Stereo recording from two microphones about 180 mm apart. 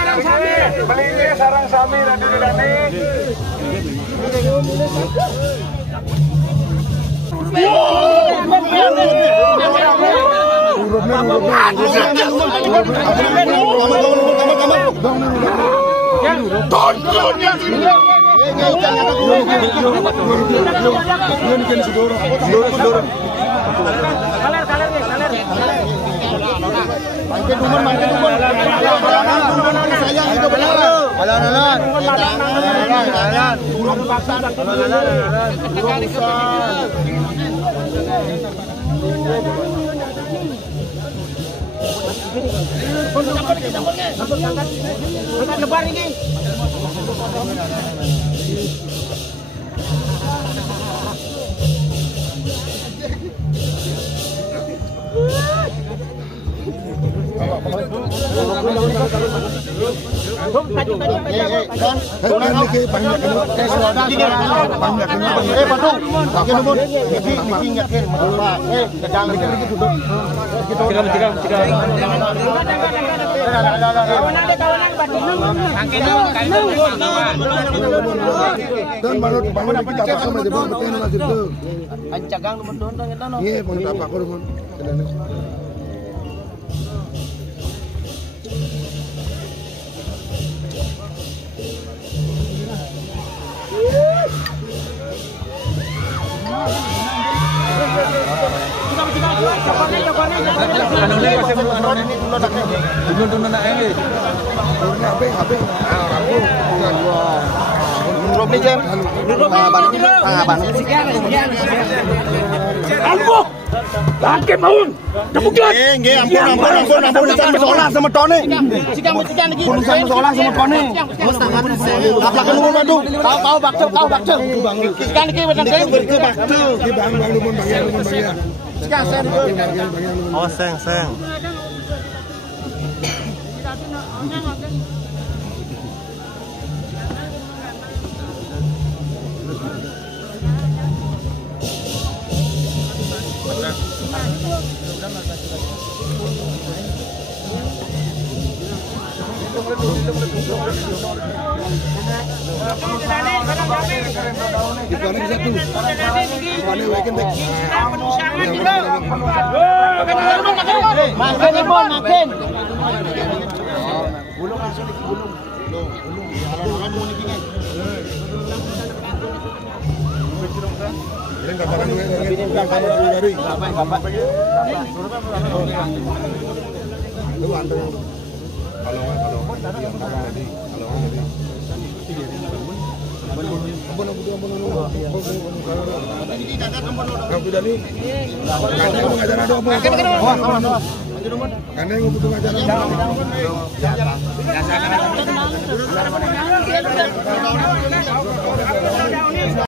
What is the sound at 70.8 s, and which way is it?
Speech, 5° right (ahead or behind).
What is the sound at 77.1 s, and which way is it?
Speech, centre (ahead or behind).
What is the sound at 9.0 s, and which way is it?
Speech, 40° right (ahead or behind).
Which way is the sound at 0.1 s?
55° right (ahead or behind).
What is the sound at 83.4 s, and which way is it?
Speech, 30° left (ahead or behind).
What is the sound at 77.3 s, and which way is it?
Speech, 25° left (ahead or behind).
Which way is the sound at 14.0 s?
45° right (ahead or behind).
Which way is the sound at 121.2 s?
50° right (ahead or behind).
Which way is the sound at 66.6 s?
25° left (ahead or behind).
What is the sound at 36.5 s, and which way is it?
A man's voice, 5° left (ahead or behind).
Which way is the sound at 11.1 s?
10° right (ahead or behind).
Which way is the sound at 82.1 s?
20° right (ahead or behind).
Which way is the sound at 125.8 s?
45° left (ahead or behind).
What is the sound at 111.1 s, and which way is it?
Chatter, 55° right (ahead or behind).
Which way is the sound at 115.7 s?
55° left (ahead or behind).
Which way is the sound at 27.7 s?
5° right (ahead or behind).